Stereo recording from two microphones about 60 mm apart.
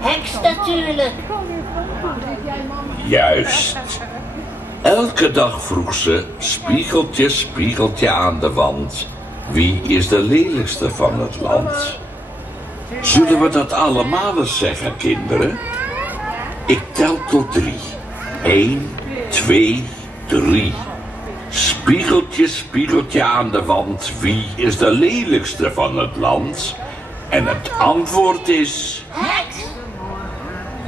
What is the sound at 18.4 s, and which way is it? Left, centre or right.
A man's voice, left.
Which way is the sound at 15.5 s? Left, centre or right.
Right.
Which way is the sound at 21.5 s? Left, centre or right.
Centre.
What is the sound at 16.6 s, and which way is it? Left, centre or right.
Speech, centre.